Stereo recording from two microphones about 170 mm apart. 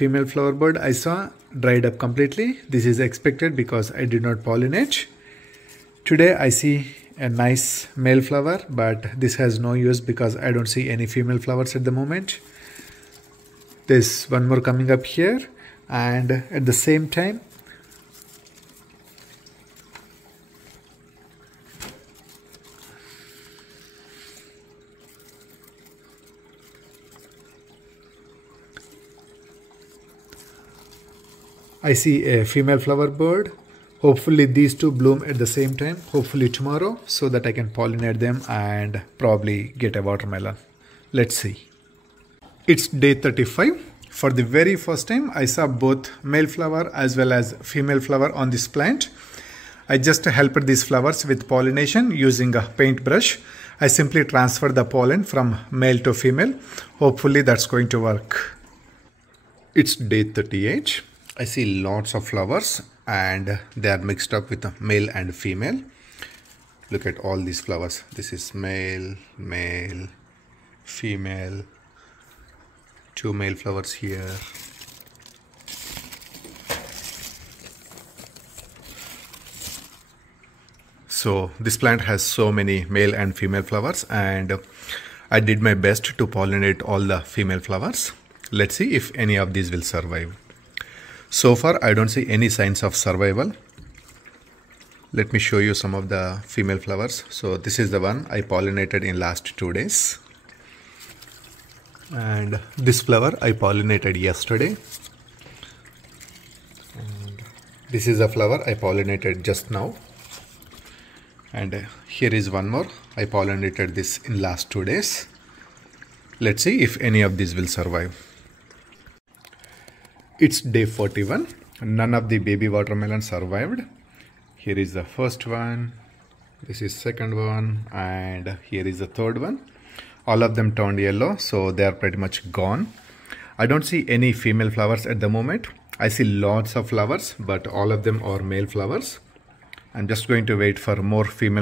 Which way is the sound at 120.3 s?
Centre (ahead or behind).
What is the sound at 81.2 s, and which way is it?
Speech, centre (ahead or behind).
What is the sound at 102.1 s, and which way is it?
Speech, 30° right (ahead or behind).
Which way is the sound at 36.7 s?
Centre (ahead or behind).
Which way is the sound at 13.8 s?
Centre (ahead or behind).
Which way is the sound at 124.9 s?
5° right (ahead or behind).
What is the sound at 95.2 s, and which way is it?
Speech, centre (ahead or behind).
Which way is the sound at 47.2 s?
Centre (ahead or behind).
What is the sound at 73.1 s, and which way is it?
Speech, 5° right (ahead or behind).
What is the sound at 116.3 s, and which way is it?
Speech, centre (ahead or behind).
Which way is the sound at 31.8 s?
20° right (ahead or behind).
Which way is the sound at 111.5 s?
Centre (ahead or behind).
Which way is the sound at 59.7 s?
Centre (ahead or behind).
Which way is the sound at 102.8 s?
20° right (ahead or behind).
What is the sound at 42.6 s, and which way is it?
Speech, centre (ahead or behind).